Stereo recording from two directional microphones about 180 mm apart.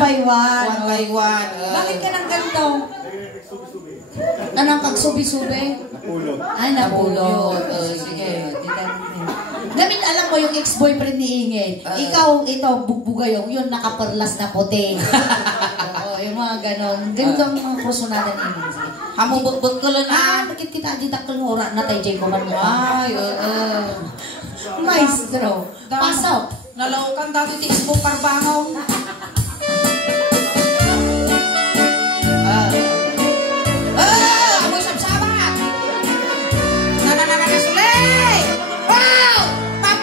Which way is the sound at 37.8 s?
60° right (ahead or behind).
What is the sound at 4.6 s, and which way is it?
A woman's voice, 30° right (ahead or behind).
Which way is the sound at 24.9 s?
30° right (ahead or behind).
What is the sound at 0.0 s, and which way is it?
A woman's voice, 30° right (ahead or behind).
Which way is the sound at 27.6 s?
30° right (ahead or behind).